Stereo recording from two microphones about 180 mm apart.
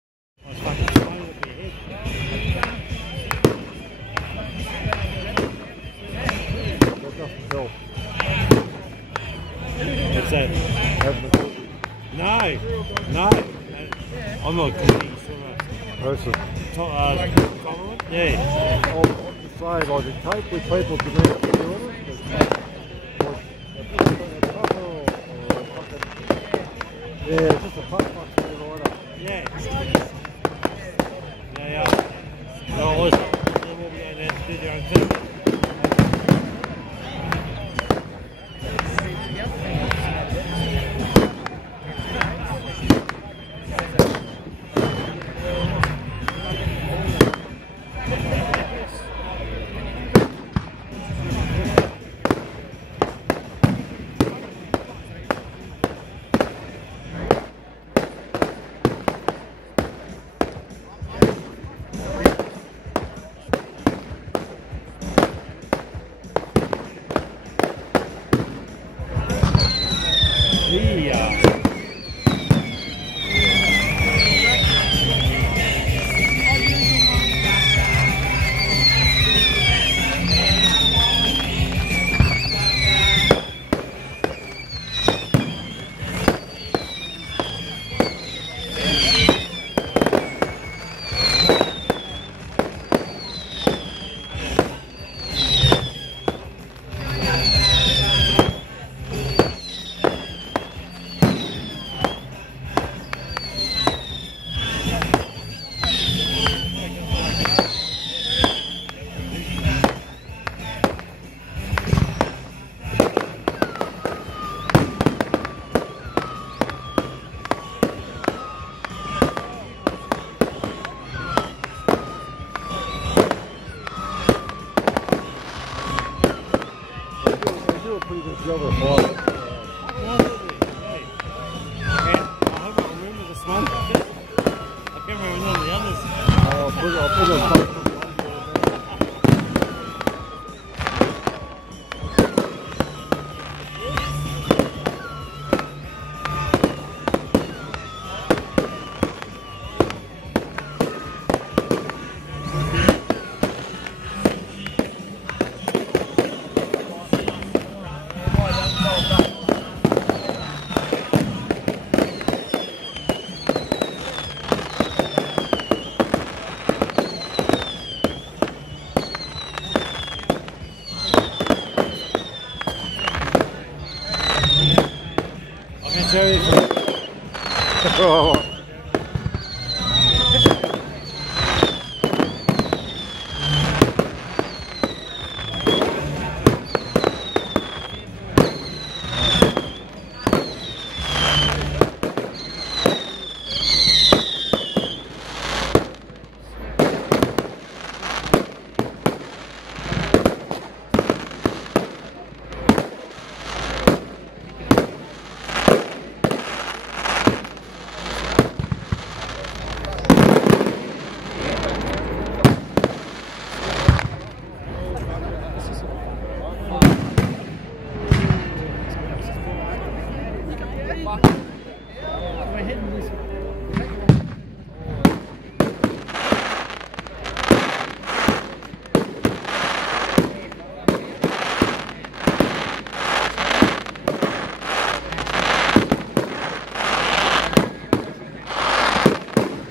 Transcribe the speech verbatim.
What's that? No, no. I'm not good. Person. To uh, tolerant? Yeah. I'll say like a cake with people to do it. Yeah, just a puff puff to the rider. Yeah. Yeah, yeah. No, I was they will be going down to do their own thing. Pretty good job of it. Hey, I hope I remember this one. I can't remember none of the others. I'll put, I'll put it on. Oh.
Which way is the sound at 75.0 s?
50° right (ahead or behind).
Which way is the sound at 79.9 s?
55° right (ahead or behind).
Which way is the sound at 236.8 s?
10° left (ahead or behind).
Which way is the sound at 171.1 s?
5° right (ahead or behind).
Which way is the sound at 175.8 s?
55° right (ahead or behind).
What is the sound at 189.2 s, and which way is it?
Fireworks, centre (ahead or behind).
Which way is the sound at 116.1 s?
5° right (ahead or behind).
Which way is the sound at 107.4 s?
5° right (ahead or behind).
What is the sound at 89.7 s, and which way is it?
Fireworks, 10° left (ahead or behind).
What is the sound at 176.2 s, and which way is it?
Fireworks, 40° right (ahead or behind).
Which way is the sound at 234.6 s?
10° left (ahead or behind).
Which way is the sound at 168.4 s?
10° right (ahead or behind).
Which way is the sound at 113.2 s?
5° right (ahead or behind).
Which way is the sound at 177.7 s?
Centre (ahead or behind).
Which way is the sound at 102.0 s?
Centre (ahead or behind).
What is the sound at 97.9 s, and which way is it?
Fireworks, 45° right (ahead or behind).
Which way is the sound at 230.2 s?
Centre (ahead or behind).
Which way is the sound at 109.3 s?
50° right (ahead or behind).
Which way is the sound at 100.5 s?
5° left (ahead or behind).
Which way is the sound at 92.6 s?
5° left (ahead or behind).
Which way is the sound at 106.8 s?
50° right (ahead or behind).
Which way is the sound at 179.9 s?
5° right (ahead or behind).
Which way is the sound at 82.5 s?
60° right (ahead or behind).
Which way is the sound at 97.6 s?
25° right (ahead or behind).